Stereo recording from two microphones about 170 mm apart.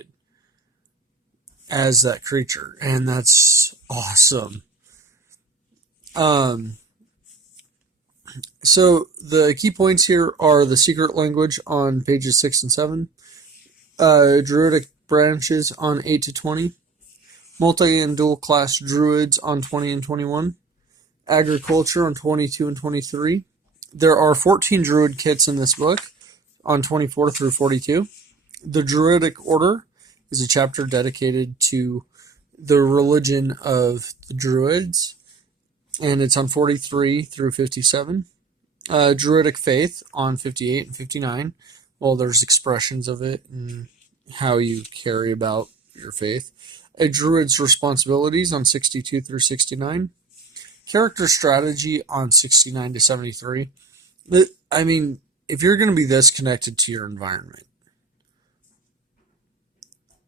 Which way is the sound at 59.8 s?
20° right (ahead or behind).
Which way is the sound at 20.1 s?
15° right (ahead or behind).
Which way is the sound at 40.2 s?
25° right (ahead or behind).